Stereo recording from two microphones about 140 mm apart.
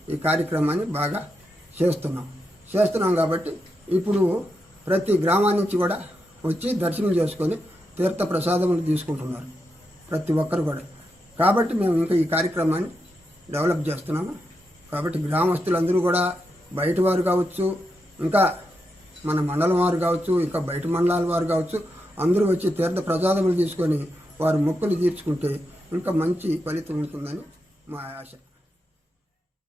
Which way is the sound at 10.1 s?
15° right (ahead or behind).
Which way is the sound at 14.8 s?
15° right (ahead or behind).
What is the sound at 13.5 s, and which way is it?
Speech, 15° right (ahead or behind).